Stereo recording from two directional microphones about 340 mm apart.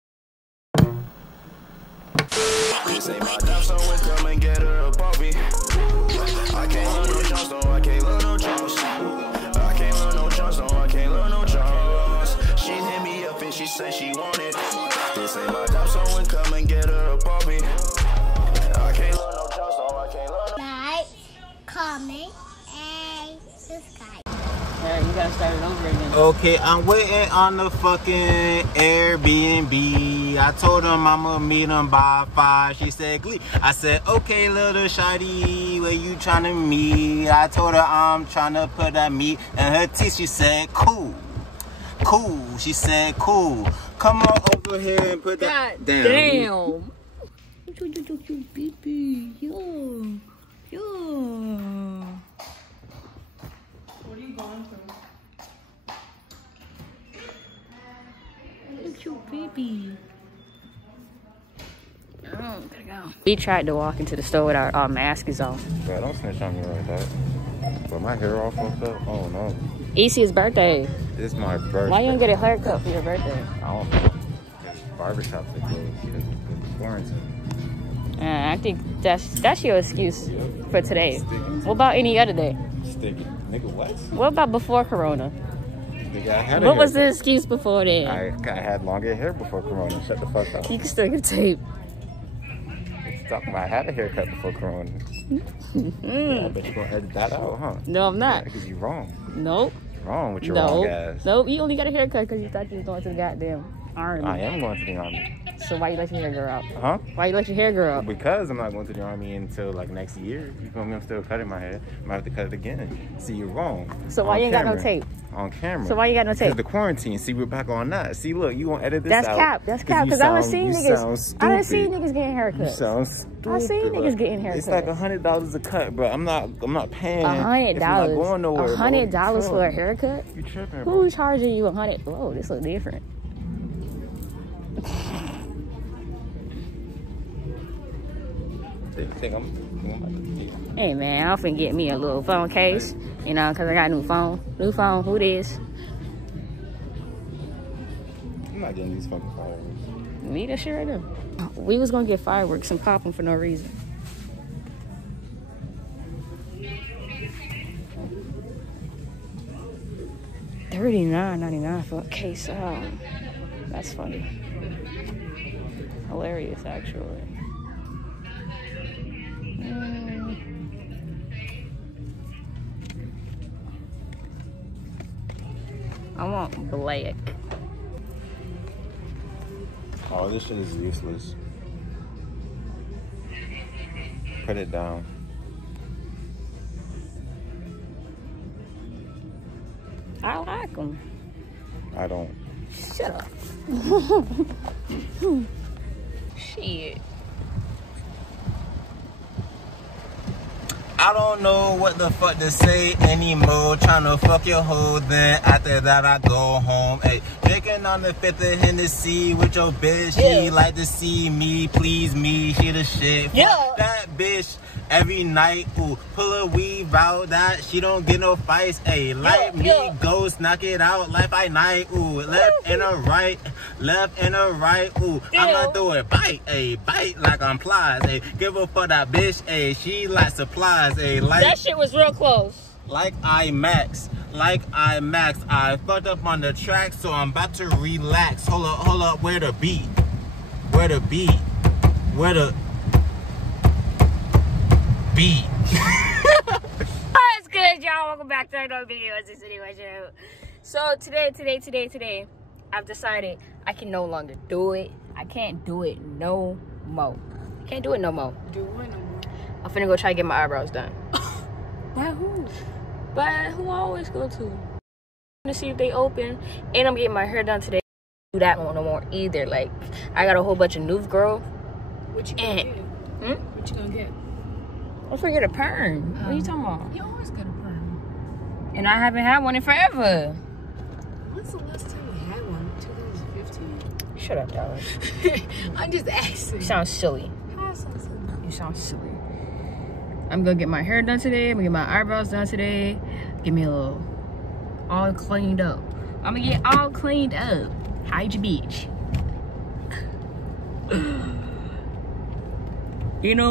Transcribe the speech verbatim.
Say my damn son with them and get her up off me. I can't learn no Jones, no, I can't learn no Jones. I can't learn no Jones, no, I can't learn no Jones. She hit me up and she say she want it. This ain't my damn son with come and get her up off me. I can't learn no Jones, no, I can't learn no. Like, comment, and subscribe. Alright, you gotta start it over again. Okay, I'm waiting on the fucking Airbnb. I told him I'ma meet him by five. She said, Glee. I said, okay, little shawty, where you tryna meet? I told her I'm tryna put that meat in her teeth. She said, cool. Cool. She said, cool. Come on over here and put that. Damn. Damn. Baby. Yo. Yo. What are you going through? Look at your baby. Oh, gotta go. We tried to walk into the store with our, our masks on. Bro, don't snitch on me like that. But my hair all fucked up. Oh no. Easie's birthday. It's my birthday. Why you don't get a haircut for your birthday? I don't know. Barbershops are closed because it's quarantine. Uh, I think that's that's your excuse for today. What about any other day? Sticky. Nigga, what? What about before Corona? Nigga, I had what was the excuse before then? I, I had longer hair before Corona. Shut the fuck up. You can still get tape. Talking about I had a haircut before Corona. Yeah, I bet you're gonna edit that out, huh? No, I'm not. Because you're wrong. Nope. Wrong with your nope. wrong ass. Nope, you only got a haircut because you thought you was going to the goddamn army. I am going to the army. So why you let your hair grow out? Huh? Why you let your hair grow out? Because I'm not going to the army until like next year. You feel me? I'm still cutting my hair. I might have to cut it again. See, you're wrong. So why you ain't camera. got no tape? On camera. So why you got no tape? Because the quarantine. See, we're back on that. See, look, you gonna edit this That's out. That's cap. That's cap. Because I done seen niggas. I done seen niggas getting haircuts. You sound stupid. I seen niggas getting haircuts. It's like a hundred dollars a cut, bro. I'm not. I'm not paying. A hundred dollars. Not going nowhere. A hundred dollars for a haircut? You tripping, bro? Who's charging you a hundred? Whoa, this look different. Think I'm, hey man, I'm finna get me a little phone case, you know, cause I got a new phone. New phone, who this? I'm not getting these fucking fireworks. Me, that shit right there. We was gonna get fireworks and pop them for no reason. thirty-nine ninety-nine for a case. Oh, that's funny. Hilarious, actually. Mm. I want black. Oh, this shit is useless. Put it down. I like them. I don't. Shut up. Shit. I don't know what the fuck to say anymore. Tryna fuck your hoe, then after that I go home. Hey, drinking on the fifth of Hennessy with your bitch. Yeah. She like to see me, please me. She the shit. Yeah. Fuck that bitch every night. Ooh, pull a weave out that she don't get no fights. Hey, like yeah, me, yeah. Ghost, knock it out left by night. Ooh, left and a right, left and a right. Ooh, yeah. I'ma do it bite, hey, bite like I'm plies. Hey, give her for that bitch. Hey, she like supplies. Hey, like that shit was real close. Like IMAX, like IMAX. I fucked up on the track, so I'm about to relax. Hold up, hold up. Where the beat? Where the beat? Where the beat? What's good, y'all? Welcome back to another video. It's this video. So today, today, today, today, I've decided I can no longer do it. I can't do it no more. I can't do it no more. Do what no more? I'm finna go try to get my eyebrows done. By who? By who I always go to. I'm gonna see if they open. And I'm getting my hair done today. Do that one no more either. Like, I got a whole bunch of new girl. What you gonna and, get? Hmm? What you gonna get? I forget a perm. Um, what are you talking about? You always get a perm. And I haven't had one in forever. When's the last time you had one? twenty fifteen. Shut up, dog. I'm just asking. You sound silly. How I sound silly? You sound silly. I'm gonna get my hair done today. I'm gonna get my eyebrows done today. Get me a little all cleaned up. I'm gonna get all cleaned up. Hide your bitch. You know.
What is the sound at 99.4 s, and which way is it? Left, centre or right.
Speech, centre.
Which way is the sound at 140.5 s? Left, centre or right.
Centre.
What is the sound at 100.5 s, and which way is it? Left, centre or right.
Speech, centre.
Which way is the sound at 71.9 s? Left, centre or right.
Centre.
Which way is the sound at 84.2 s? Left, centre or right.
Centre.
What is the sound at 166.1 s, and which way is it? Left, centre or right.
Speech, centre.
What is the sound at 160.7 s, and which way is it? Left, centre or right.
Speech, centre.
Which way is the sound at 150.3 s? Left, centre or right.
Centre.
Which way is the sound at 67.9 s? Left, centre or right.
Centre.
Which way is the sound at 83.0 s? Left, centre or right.
Centre.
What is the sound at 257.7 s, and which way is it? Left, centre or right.
Speech, centre.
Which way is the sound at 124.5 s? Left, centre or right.
Centre.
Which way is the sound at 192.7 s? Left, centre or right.
Centre.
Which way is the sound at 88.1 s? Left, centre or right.
Centre.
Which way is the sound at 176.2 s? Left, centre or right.
Centre.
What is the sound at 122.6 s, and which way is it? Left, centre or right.
Speech, centre.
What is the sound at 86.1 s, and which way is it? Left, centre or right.
Speech, centre.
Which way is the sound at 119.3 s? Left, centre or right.
Centre.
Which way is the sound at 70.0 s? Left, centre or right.
Centre.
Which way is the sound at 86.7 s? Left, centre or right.
Centre.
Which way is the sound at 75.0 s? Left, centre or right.
Centre.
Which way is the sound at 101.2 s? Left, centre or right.
Centre.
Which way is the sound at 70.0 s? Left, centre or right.
Centre.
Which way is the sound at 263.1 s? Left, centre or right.
Centre.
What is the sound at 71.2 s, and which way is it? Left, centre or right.
Speech, centre.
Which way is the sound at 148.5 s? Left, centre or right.
Left.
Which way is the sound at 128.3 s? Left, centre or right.
Centre.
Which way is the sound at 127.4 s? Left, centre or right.
Centre.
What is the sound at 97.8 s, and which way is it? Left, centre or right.
Speech, centre.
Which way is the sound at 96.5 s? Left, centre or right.
Centre.